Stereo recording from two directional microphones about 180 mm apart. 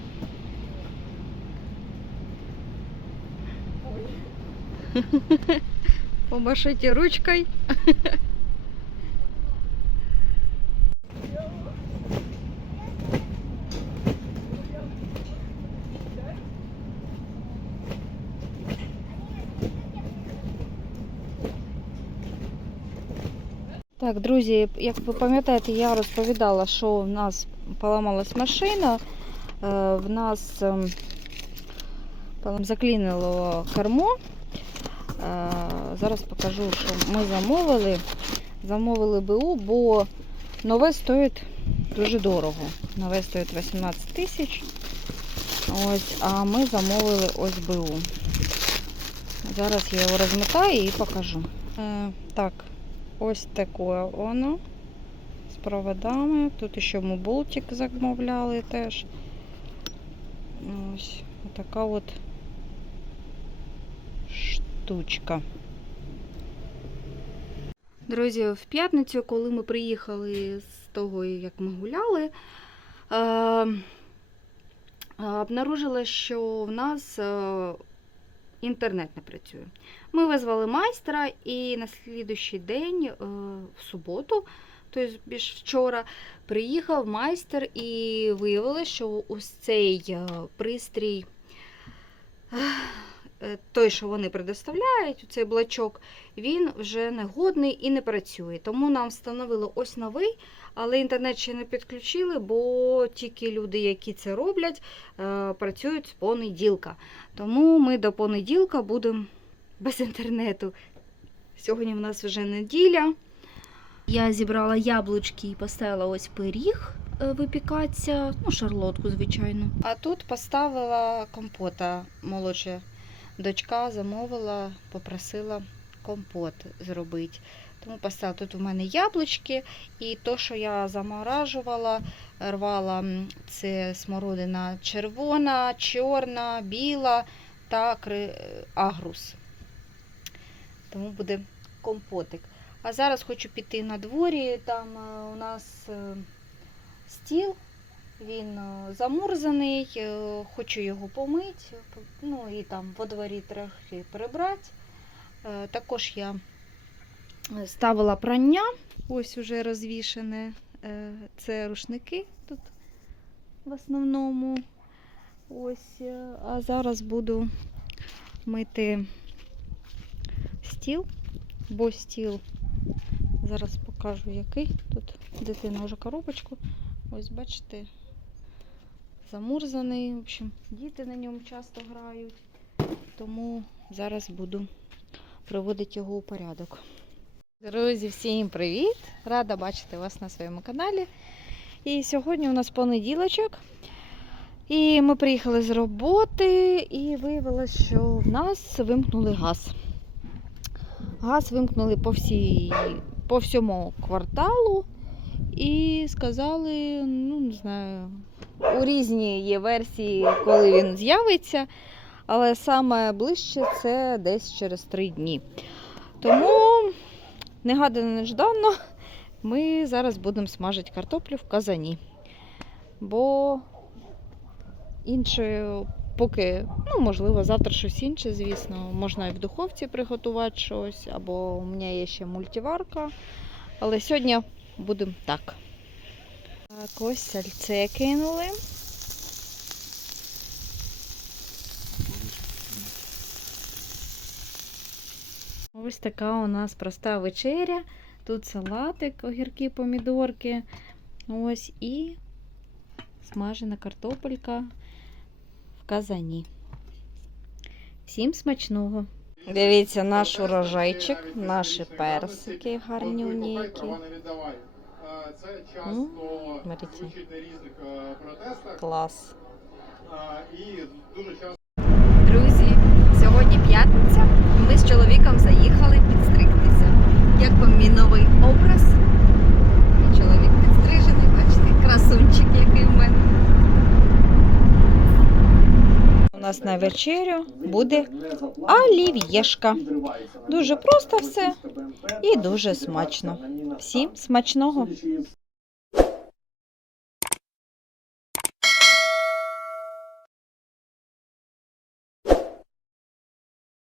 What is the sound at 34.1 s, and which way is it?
Horse, 10° right (ahead or behind).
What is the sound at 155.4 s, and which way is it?
Speech, 5° right (ahead or behind).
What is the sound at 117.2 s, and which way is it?
Speech, 5° right (ahead or behind).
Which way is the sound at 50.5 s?
5° left (ahead or behind).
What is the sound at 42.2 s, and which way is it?
Speech, 10° left (ahead or behind).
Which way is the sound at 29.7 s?
15° right (ahead or behind).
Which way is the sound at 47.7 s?
15° right (ahead or behind).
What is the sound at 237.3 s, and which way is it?
Speech, 5° right (ahead or behind).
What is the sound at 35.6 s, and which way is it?
Speech, 5° left (ahead or behind).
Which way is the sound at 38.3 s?
10° right (ahead or behind).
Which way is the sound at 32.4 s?
15° right (ahead or behind).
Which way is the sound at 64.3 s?
5° right (ahead or behind).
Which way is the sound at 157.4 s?
20° right (ahead or behind).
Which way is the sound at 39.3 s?
25° right (ahead or behind).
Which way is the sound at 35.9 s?
10° right (ahead or behind).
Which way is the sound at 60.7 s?
5° right (ahead or behind).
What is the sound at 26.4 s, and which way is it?
Speech, 25° right (ahead or behind).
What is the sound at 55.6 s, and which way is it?
Speech, centre (ahead or behind).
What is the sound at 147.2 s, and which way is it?
Speech, 15° right (ahead or behind).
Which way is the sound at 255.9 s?
5° left (ahead or behind).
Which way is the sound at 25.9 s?
Centre (ahead or behind).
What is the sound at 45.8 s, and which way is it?
Speech, 5° left (ahead or behind).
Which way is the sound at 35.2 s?
10° right (ahead or behind).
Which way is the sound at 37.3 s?
5° left (ahead or behind).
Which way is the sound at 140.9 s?
10° right (ahead or behind).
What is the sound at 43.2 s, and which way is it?
Speech, 5° right (ahead or behind).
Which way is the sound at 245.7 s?
15° left (ahead or behind).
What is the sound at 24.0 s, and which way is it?
Speech, 5° right (ahead or behind).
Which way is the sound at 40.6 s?
25° right (ahead or behind).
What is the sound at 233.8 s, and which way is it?
Speech, 5° right (ahead or behind).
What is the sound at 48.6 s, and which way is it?
Crumpling, centre (ahead or behind).